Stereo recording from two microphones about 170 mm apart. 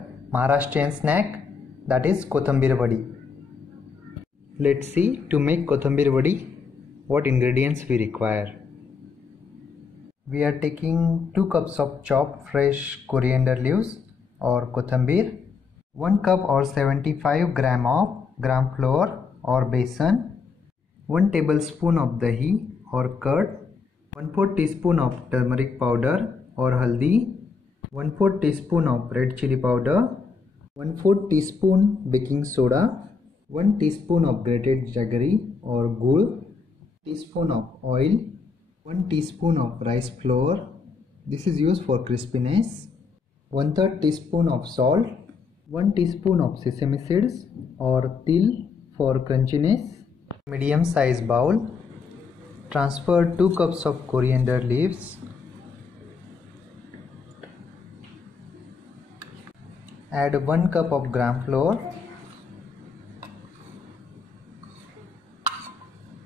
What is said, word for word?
Maharashtrian snack, that is Kothambir Vadi. Let's see, to make Kothambir Vadi, what ingredients we require. We are taking two cups of chopped fresh coriander leaves or Kothambir, one cup or seventy-five gram of gram flour or besan, one tablespoon of dahi or curd, one fourth teaspoon of turmeric powder or haldi, one fourth teaspoon of red chili powder, one fourth teaspoon baking soda, one teaspoon of grated jaggery or gul, teaspoon of oil, one teaspoon of rice flour, this is used for crispiness, one third teaspoon of salt, one teaspoon of sesame seeds or til for crunchiness. Medium size bowl. Transfer two cups of coriander leaves. Add one cup of gram flour.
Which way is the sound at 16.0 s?
Centre (ahead or behind).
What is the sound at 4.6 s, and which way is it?
Speech, 10° right (ahead or behind).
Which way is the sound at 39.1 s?
30° right (ahead or behind).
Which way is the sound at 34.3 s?
35° right (ahead or behind).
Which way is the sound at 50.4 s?
5° right (ahead or behind).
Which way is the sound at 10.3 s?
5° right (ahead or behind).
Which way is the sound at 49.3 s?
20° right (ahead or behind).